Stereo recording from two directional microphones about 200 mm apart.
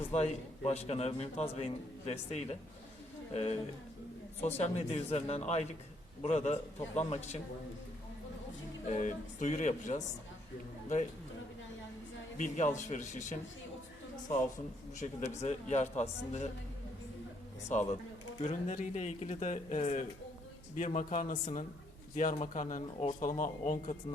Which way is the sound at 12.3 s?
40° left (ahead or behind).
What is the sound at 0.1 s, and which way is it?
A man's voice, 30° left (ahead or behind).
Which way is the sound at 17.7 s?
40° left (ahead or behind).